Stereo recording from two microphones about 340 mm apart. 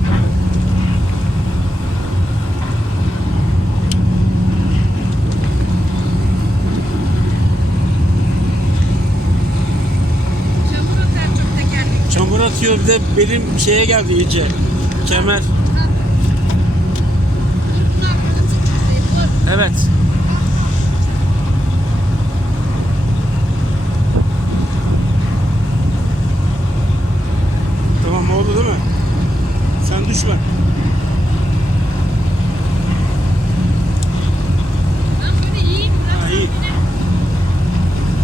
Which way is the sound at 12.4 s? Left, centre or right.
Right.